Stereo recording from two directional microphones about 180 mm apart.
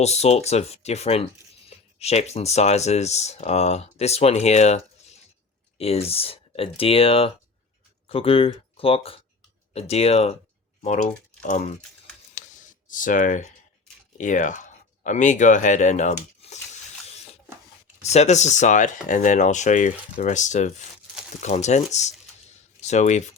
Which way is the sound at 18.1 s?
40° left (ahead or behind).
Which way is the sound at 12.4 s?
40° left (ahead or behind).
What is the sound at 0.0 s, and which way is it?
Speech, 35° left (ahead or behind).